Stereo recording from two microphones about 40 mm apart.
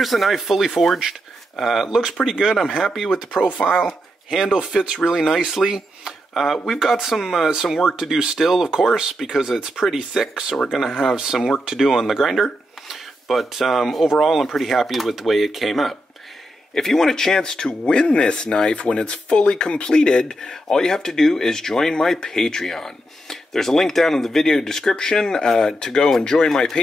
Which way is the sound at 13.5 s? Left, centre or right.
Centre.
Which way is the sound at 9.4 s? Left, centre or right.
Centre.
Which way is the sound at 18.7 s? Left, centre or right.
Left.